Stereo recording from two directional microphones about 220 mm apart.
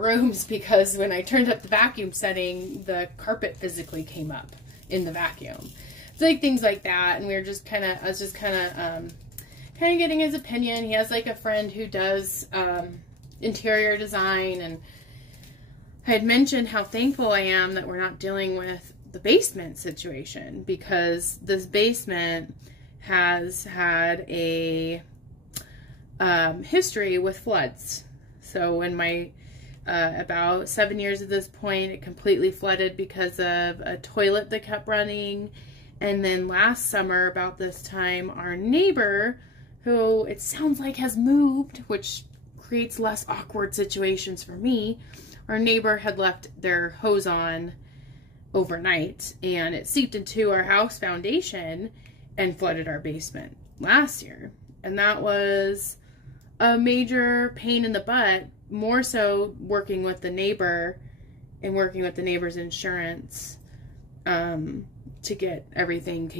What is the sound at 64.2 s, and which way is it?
Speech, 45° left (ahead or behind).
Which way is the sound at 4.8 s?
40° left (ahead or behind).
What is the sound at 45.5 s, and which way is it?
Speech, 50° left (ahead or behind).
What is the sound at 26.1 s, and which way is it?
A woman's voice, 50° left (ahead or behind).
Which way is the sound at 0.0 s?
30° left (ahead or behind).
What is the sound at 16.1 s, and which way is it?
A woman's voice, 45° left (ahead or behind).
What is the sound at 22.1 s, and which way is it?
A woman's voice, 45° left (ahead or behind).